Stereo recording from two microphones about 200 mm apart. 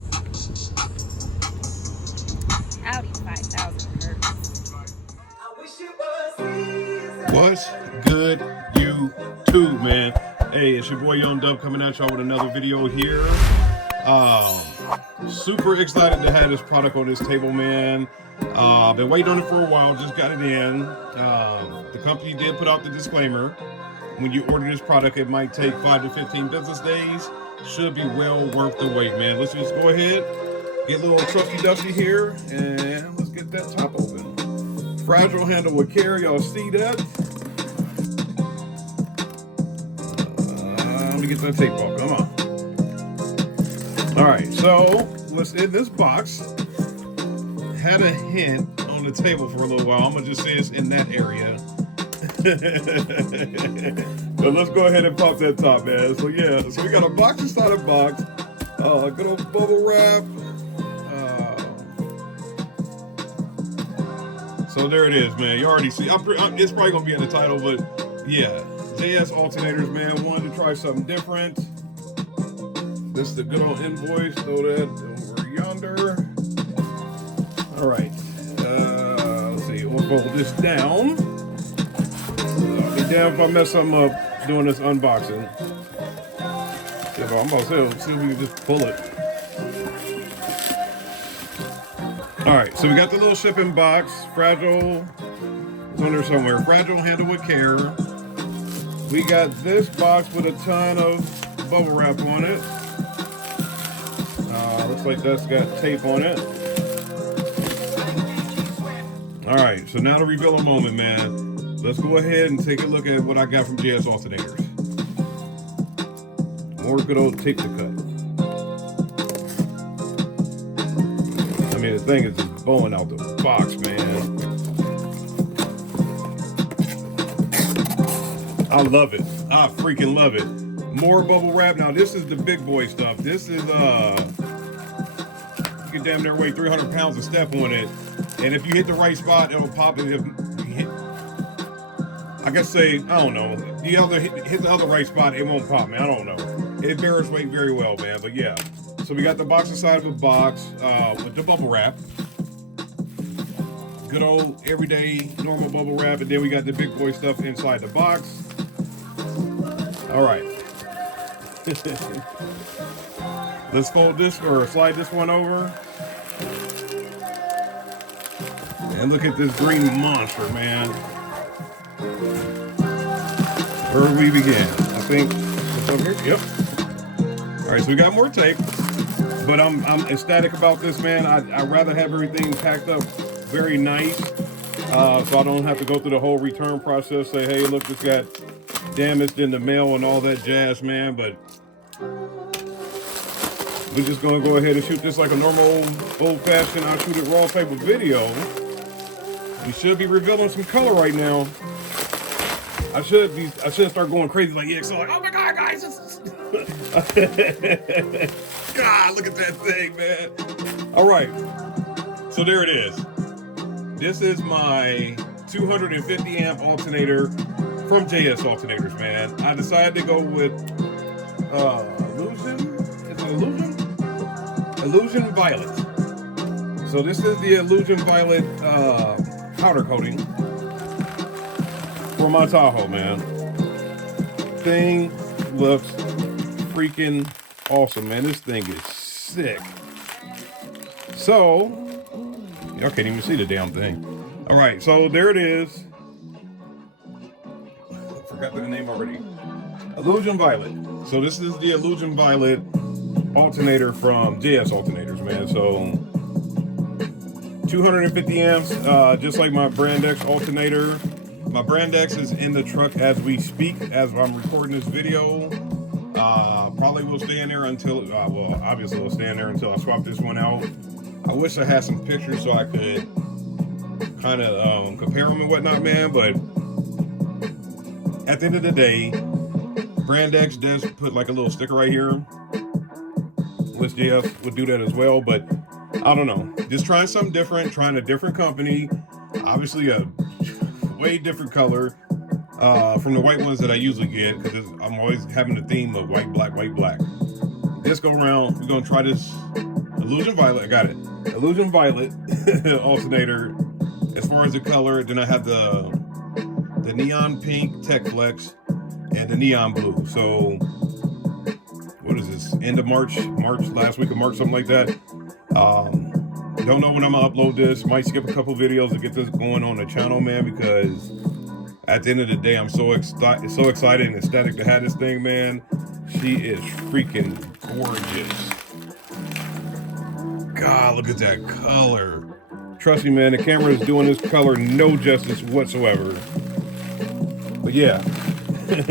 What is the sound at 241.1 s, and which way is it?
Speech, 50° right (ahead or behind).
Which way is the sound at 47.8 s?
45° right (ahead or behind).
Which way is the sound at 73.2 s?
45° right (ahead or behind).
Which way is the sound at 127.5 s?
5° right (ahead or behind).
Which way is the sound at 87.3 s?
50° right (ahead or behind).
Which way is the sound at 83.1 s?
50° right (ahead or behind).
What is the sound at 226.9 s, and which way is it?
Speech, 55° right (ahead or behind).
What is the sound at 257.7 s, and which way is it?
Speech, 50° right (ahead or behind).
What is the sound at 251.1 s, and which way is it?
A man's voice, 35° right (ahead or behind).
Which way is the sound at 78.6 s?
55° right (ahead or behind).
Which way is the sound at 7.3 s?
40° right (ahead or behind).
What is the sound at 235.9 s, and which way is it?
Music, centre (ahead or behind).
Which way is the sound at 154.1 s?
50° right (ahead or behind).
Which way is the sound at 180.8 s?
50° right (ahead or behind).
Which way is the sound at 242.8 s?
50° right (ahead or behind).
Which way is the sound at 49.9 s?
40° right (ahead or behind).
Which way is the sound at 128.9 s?
50° right (ahead or behind).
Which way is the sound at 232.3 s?
45° right (ahead or behind).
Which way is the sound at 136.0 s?
50° right (ahead or behind).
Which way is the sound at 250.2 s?
55° right (ahead or behind).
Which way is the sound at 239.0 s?
45° right (ahead or behind).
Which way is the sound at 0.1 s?
25° left (ahead or behind).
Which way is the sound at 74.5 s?
55° right (ahead or behind).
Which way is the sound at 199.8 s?
45° right (ahead or behind).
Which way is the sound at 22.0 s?
40° right (ahead or behind).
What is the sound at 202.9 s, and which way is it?
Speech, 45° right (ahead or behind).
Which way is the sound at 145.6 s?
60° right (ahead or behind).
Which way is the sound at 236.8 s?
45° right (ahead or behind).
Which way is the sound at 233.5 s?
Centre (ahead or behind).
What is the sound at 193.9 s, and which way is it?
Speech, 50° right (ahead or behind).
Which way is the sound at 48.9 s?
40° right (ahead or behind).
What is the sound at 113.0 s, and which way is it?
A man's voice, 45° right (ahead or behind).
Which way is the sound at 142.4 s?
50° right (ahead or behind).